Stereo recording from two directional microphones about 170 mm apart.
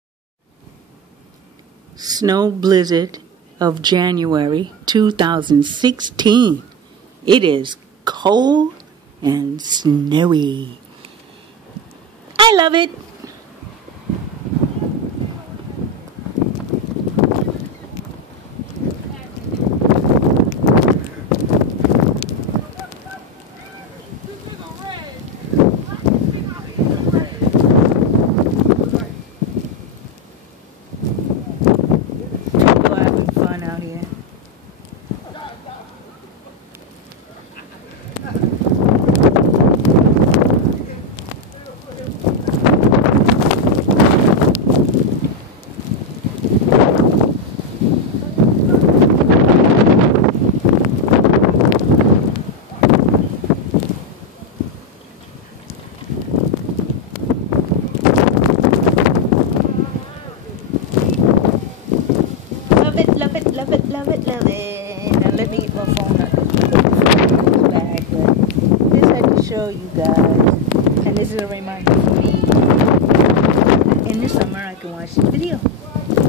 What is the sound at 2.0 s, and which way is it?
Speech, 25° right (ahead or behind).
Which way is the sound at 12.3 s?
25° right (ahead or behind).